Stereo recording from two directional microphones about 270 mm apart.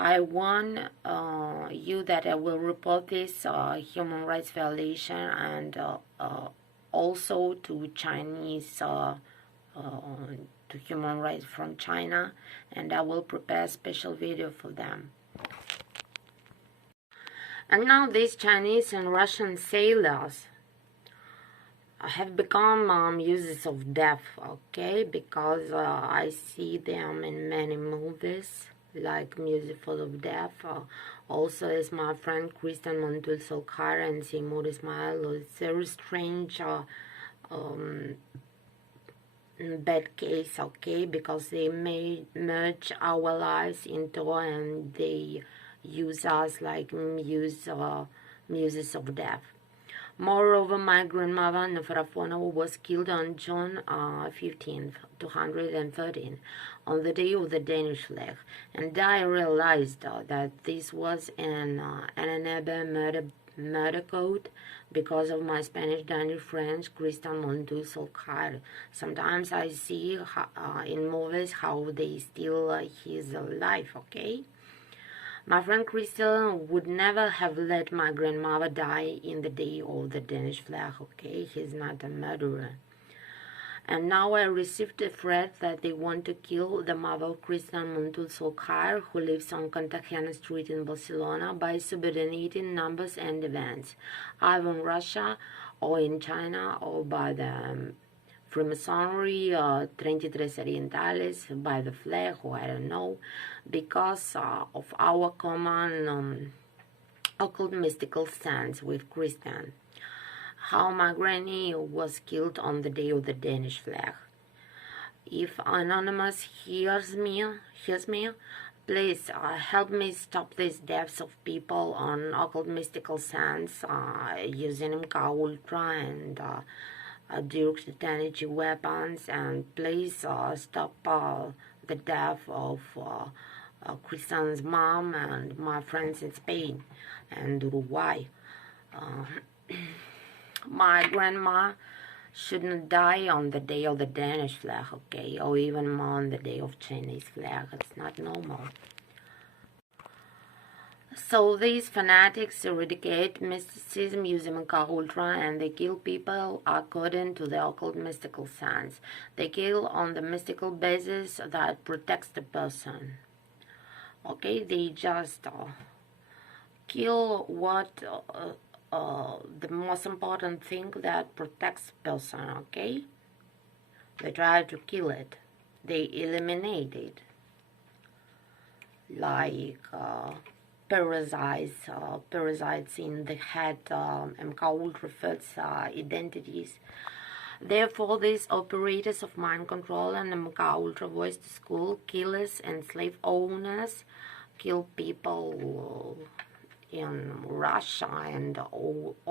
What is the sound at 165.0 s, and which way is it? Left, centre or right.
Speech, right.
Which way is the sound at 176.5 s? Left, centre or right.
Right.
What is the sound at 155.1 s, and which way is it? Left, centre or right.
Speech, right.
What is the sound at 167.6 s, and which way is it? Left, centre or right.
Speech, right.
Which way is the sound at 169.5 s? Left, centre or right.
Right.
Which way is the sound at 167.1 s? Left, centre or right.
Right.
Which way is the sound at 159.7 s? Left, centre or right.
Right.